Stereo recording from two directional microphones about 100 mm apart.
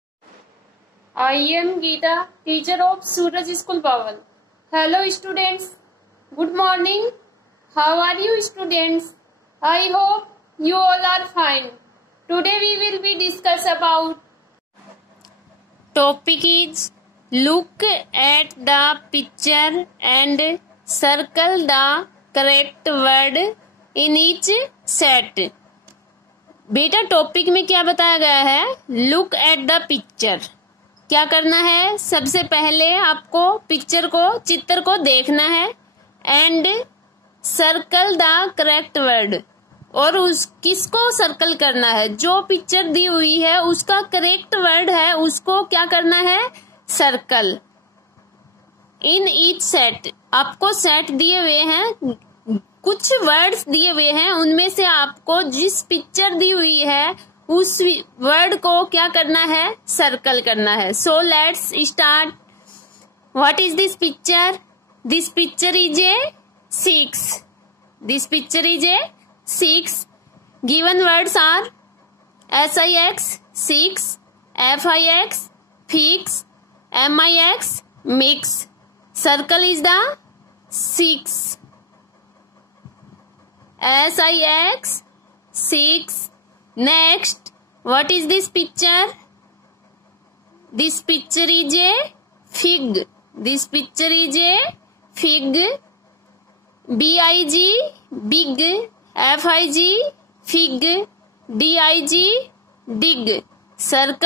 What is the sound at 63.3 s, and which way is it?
A woman's voice, 25° left (ahead or behind).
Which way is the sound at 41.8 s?
30° left (ahead or behind).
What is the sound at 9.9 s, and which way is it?
A woman's voice, 30° left (ahead or behind).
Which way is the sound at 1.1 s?
20° right (ahead or behind).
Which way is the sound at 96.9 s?
35° left (ahead or behind).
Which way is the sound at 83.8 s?
30° left (ahead or behind).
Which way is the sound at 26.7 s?
25° left (ahead or behind).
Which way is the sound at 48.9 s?
35° left (ahead or behind).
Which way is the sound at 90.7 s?
30° left (ahead or behind).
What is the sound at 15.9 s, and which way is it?
A woman's voice, 25° left (ahead or behind).